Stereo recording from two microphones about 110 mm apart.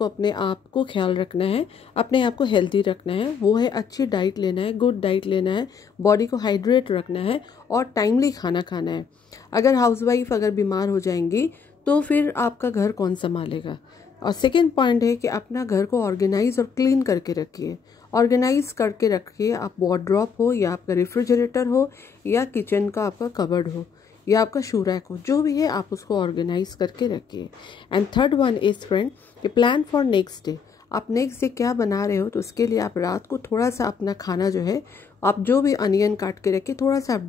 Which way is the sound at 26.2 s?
45° left (ahead or behind).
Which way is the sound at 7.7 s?
30° left (ahead or behind).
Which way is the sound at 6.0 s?
30° left (ahead or behind).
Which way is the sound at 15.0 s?
30° left (ahead or behind).